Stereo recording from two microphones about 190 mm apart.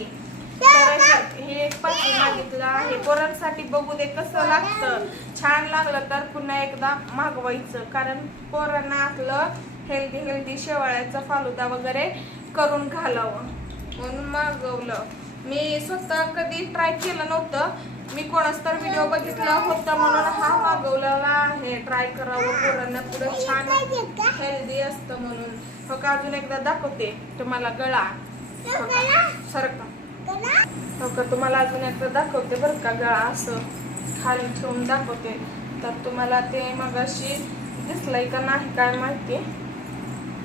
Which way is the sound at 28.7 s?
30° right (ahead or behind).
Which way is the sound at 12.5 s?
10° right (ahead or behind).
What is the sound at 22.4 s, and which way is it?
A child's voice, 40° right (ahead or behind).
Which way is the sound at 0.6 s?
35° right (ahead or behind).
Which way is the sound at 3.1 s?
10° right (ahead or behind).